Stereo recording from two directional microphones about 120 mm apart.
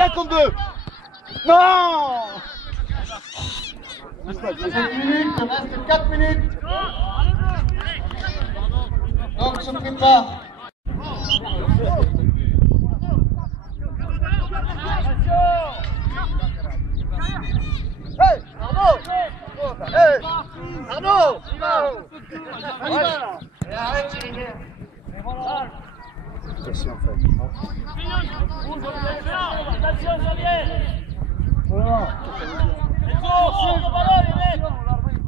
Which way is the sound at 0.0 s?
15° right (ahead or behind).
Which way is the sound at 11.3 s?
45° left (ahead or behind).